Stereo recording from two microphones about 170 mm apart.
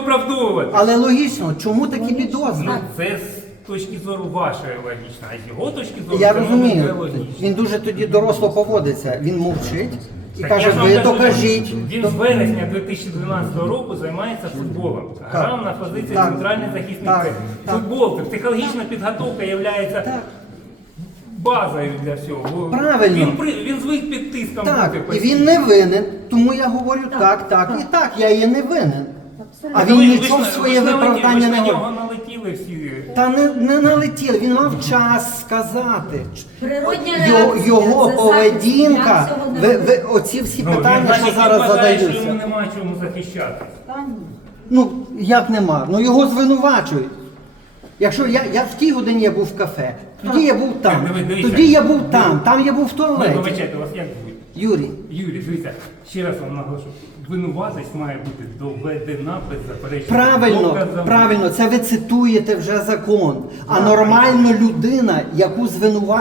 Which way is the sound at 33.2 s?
50° right (ahead or behind).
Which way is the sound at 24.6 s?
55° right (ahead or behind).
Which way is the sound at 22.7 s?
50° right (ahead or behind).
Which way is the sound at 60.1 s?
45° right (ahead or behind).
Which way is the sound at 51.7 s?
40° right (ahead or behind).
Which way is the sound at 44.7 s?
10° right (ahead or behind).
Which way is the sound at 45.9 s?
30° right (ahead or behind).